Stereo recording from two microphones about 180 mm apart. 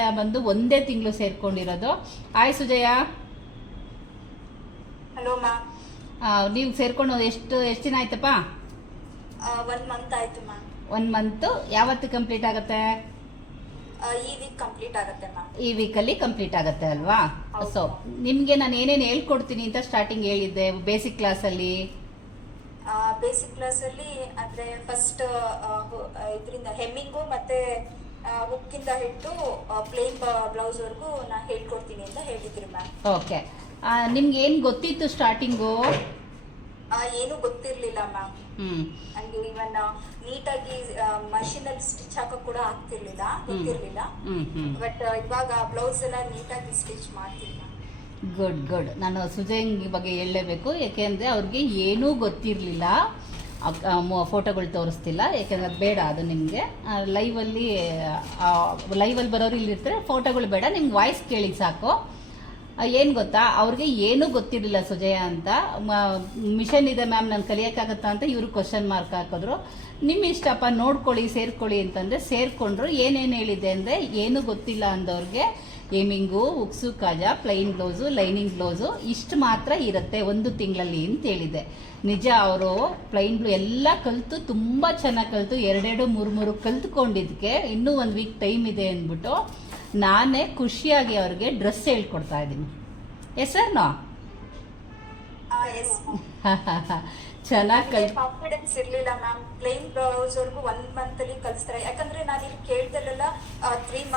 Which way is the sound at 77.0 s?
25° left (ahead or behind).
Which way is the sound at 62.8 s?
25° left (ahead or behind).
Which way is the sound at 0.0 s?
25° left (ahead or behind).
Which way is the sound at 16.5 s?
25° left (ahead or behind).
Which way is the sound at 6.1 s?
25° left (ahead or behind).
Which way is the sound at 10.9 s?
25° left (ahead or behind).